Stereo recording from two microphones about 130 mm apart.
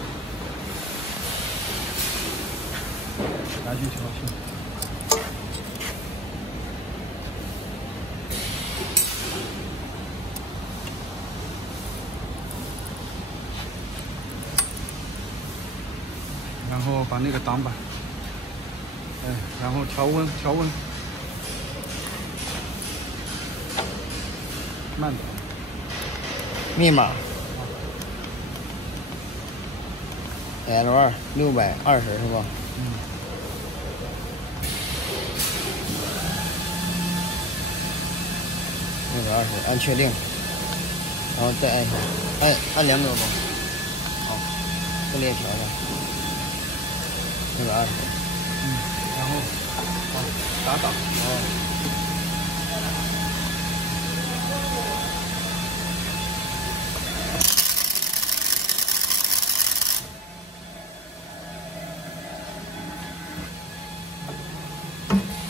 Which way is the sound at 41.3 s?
80° left.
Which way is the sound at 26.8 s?
75° left (ahead or behind).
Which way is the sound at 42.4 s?
65° left (ahead or behind).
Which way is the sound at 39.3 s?
60° left (ahead or behind).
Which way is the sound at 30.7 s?
75° left (ahead or behind).